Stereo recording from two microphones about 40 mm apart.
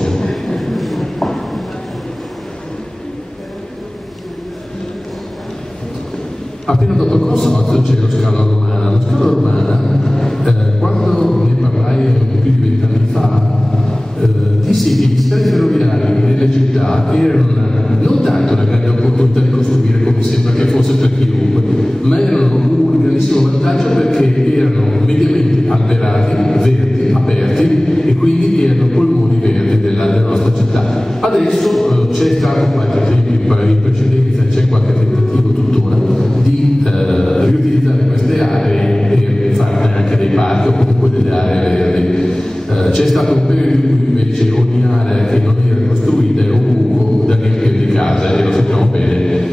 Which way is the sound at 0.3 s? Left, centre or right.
Centre.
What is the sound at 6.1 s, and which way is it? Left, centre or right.
A man's voice, centre.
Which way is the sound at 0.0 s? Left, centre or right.
Centre.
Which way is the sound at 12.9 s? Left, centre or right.
Centre.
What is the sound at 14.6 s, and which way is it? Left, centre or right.
A man's voice, centre.